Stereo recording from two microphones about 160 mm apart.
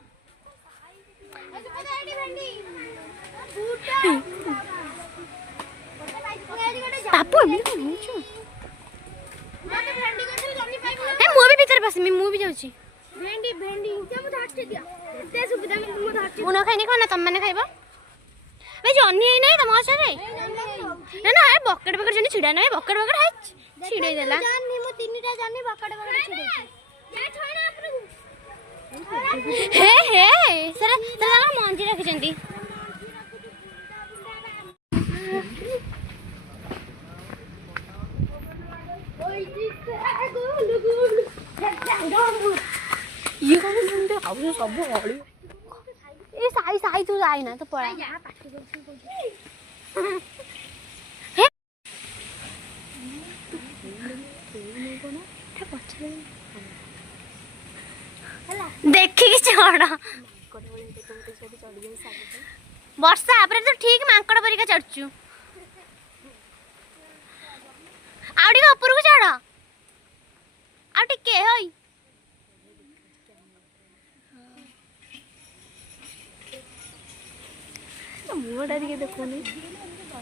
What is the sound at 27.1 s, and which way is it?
Speech, 75° left (ahead or behind).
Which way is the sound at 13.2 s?
75° left (ahead or behind).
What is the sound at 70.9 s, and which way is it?
A woman's voice, 25° right (ahead or behind).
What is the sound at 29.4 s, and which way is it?
Speech, 30° right (ahead or behind).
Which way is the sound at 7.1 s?
10° right (ahead or behind).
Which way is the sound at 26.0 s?
50° left (ahead or behind).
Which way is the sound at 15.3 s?
50° left (ahead or behind).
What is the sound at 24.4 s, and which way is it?
Speech, 60° left (ahead or behind).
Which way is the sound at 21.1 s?
20° right (ahead or behind).